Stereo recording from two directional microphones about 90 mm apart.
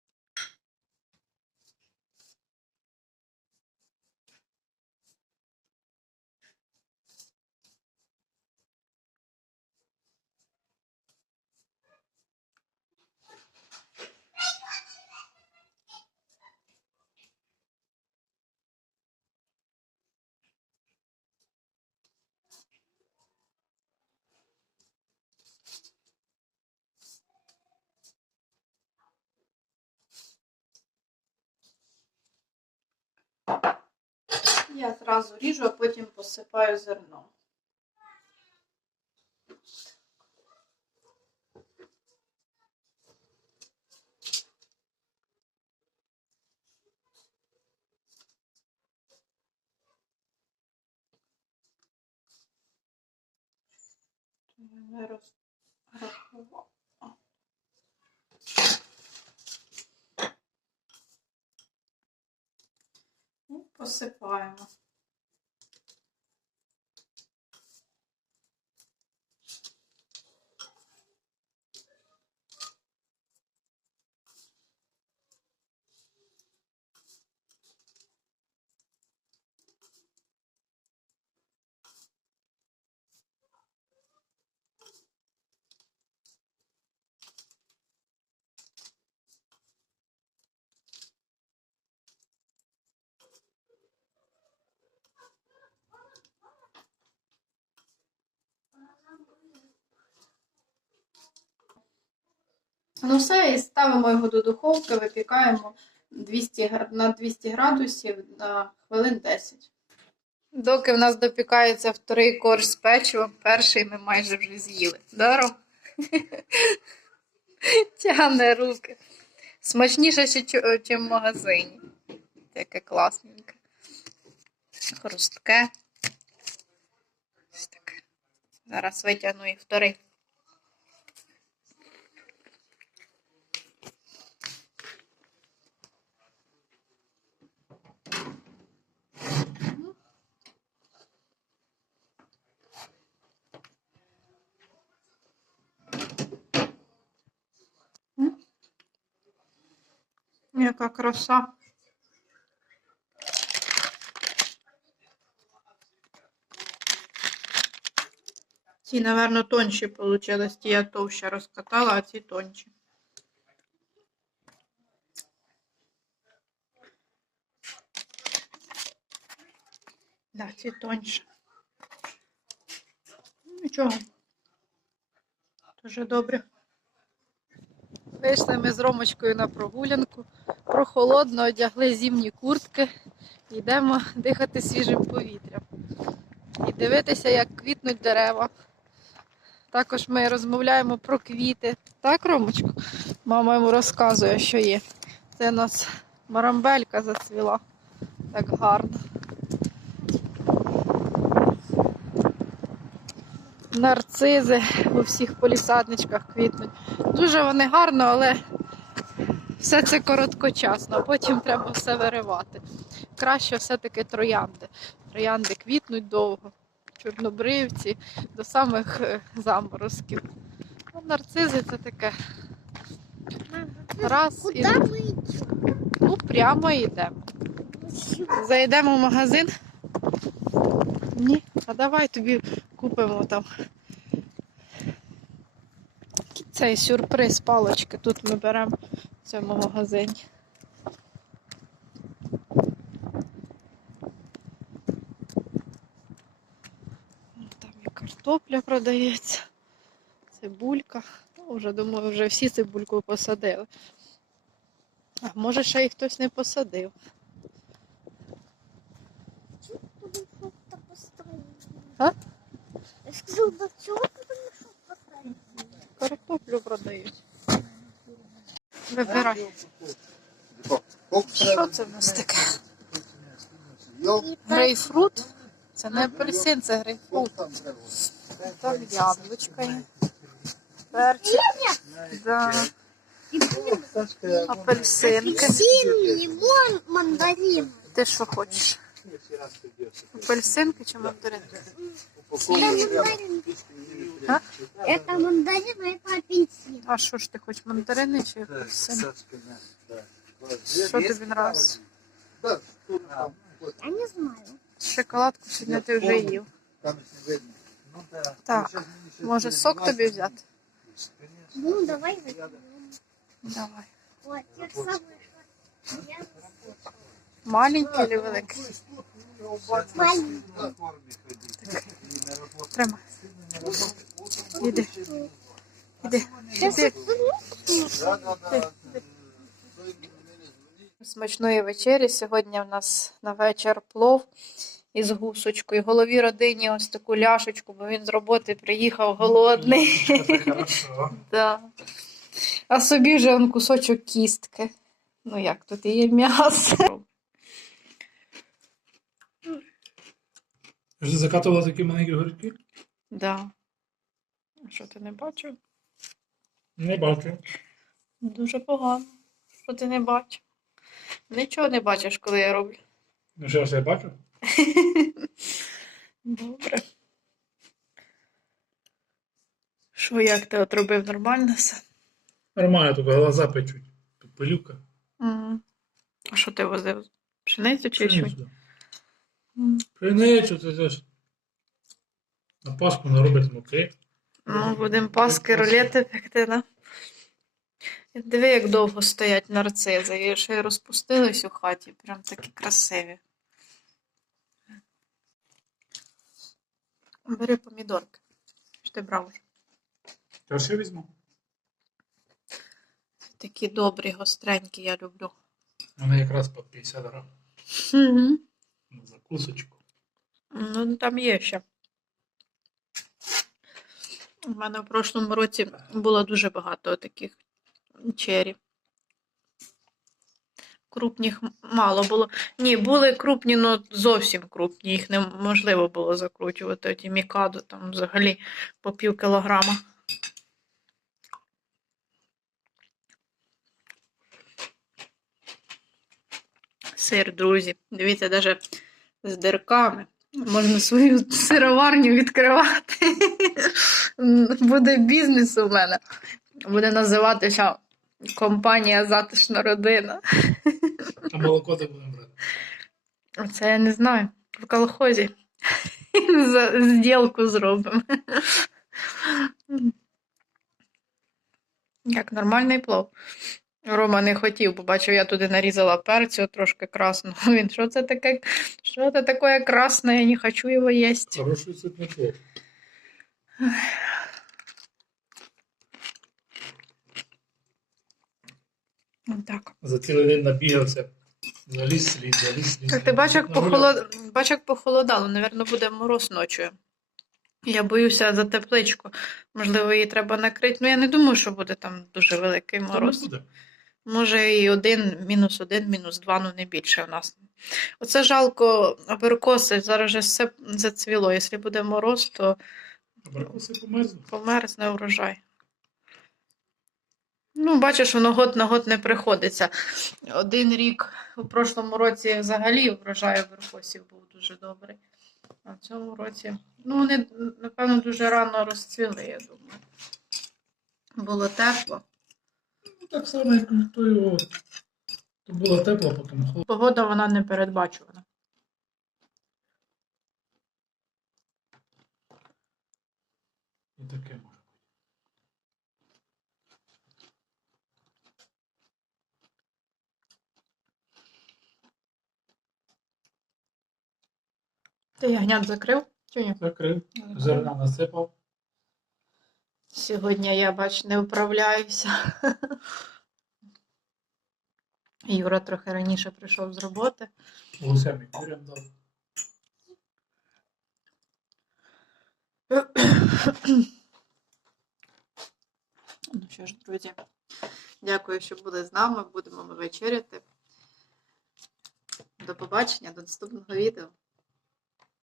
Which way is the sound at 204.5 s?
55° right (ahead or behind).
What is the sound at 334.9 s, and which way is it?
Speech, 15° right (ahead or behind).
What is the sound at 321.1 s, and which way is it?
Rattle, 40° right (ahead or behind).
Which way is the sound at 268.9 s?
10° left (ahead or behind).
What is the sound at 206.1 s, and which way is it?
Speech, 35° right (ahead or behind).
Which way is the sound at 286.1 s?
35° left (ahead or behind).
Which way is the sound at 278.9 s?
30° left (ahead or behind).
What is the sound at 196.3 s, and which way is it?
Speech, 35° right (ahead or behind).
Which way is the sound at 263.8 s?
40° right (ahead or behind).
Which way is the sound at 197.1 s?
35° right (ahead or behind).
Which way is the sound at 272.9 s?
35° right (ahead or behind).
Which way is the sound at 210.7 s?
60° right (ahead or behind).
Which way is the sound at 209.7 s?
30° right (ahead or behind).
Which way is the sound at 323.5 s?
30° right (ahead or behind).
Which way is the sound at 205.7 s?
50° right (ahead or behind).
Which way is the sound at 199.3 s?
30° right (ahead or behind).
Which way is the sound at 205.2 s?
35° right (ahead or behind).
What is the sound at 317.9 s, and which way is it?
Speech, 30° right (ahead or behind).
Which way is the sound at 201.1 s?
30° right (ahead or behind).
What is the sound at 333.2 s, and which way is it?
Speech, 20° right (ahead or behind).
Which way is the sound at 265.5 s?
40° right (ahead or behind).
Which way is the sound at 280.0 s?
35° right (ahead or behind).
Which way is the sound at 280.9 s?
35° left (ahead or behind).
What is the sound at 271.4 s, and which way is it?
Speech, 25° right (ahead or behind).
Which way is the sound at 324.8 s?
35° right (ahead or behind).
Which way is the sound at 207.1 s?
50° right (ahead or behind).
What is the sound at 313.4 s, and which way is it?
Speech, 40° left (ahead or behind).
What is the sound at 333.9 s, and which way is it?
Speech, 35° left (ahead or behind).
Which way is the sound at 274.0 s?
35° right (ahead or behind).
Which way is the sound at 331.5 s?
45° left (ahead or behind).